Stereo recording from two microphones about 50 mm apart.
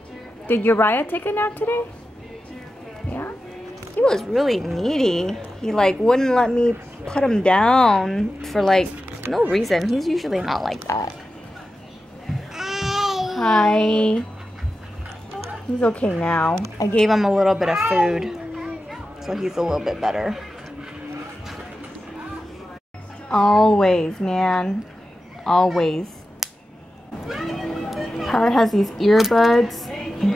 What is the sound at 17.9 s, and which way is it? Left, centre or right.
Children playing, centre.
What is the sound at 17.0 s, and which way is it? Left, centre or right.
Speech, centre.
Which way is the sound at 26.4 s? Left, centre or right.
Centre.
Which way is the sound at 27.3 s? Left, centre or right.
Centre.